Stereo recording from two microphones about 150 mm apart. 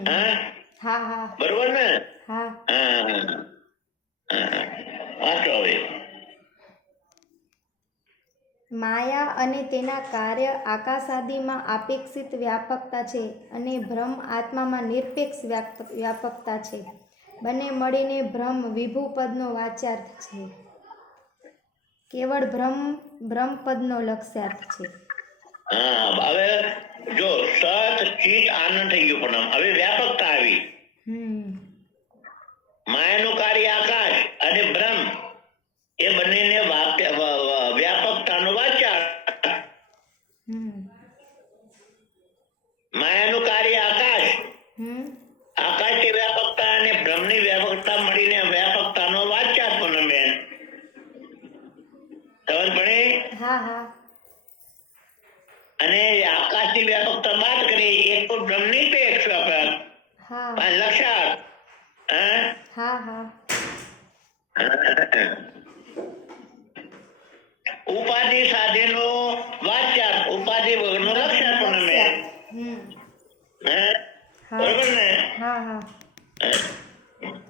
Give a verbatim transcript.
बरोबर ना. વાંચો હવે. માયા અને તેના કાર્ય આકાશાદિમાં આપેક્ષિત વ્યાપકતા છે અને બ્રહ્મ આત્મામાં નિરપેક્ષ વ્યાપકતા છે. બંને મળીને બ્રહ્મ વિભુ પદનો વાચ્યાર્થ છે. કેવળ બ્રહ્મ બ્રહ્મ પદનો લક્ષ્યાર્થ છે. હા, હવે જો સત ચિત આનંદ થઈ ગયો પણ હવે વ્યાપકતા આવી. હમ માયાનું કાર્ય આકાશ અને બ્રહ્મ એ બંનેને વ્યાપકતાનો વાચ્યાર્થ. માયાનું કાર્ય આકાશ, આકાશની વ્યાપકતા અને બ્રહ્મની વ્યાપકતા મળીને વ્યાપકતાનો વાચ્યાર્થ પણ બેન સમજ પડે. હા હા. અને આકાશની વ્યાપકતા વાત કરી એક તો બ્રહ્મની પેક્ષ વ્યાપક લક્ષાર્થ. હા હા. ઉપાધિ સાથેનો વાચ્યાર્થ, ઉપાધિ વગરનો લક્ષાર્થ પણ મેં બરોબર ને. હા હા.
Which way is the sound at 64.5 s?
40° left (ahead or behind).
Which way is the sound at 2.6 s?
50° left (ahead or behind).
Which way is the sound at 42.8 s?
45° left (ahead or behind).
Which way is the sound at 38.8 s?
45° left (ahead or behind).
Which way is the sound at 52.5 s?
45° left (ahead or behind).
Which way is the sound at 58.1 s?
35° left (ahead or behind).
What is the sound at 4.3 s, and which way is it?
Fart, 50° left (ahead or behind).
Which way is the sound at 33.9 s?
40° left (ahead or behind).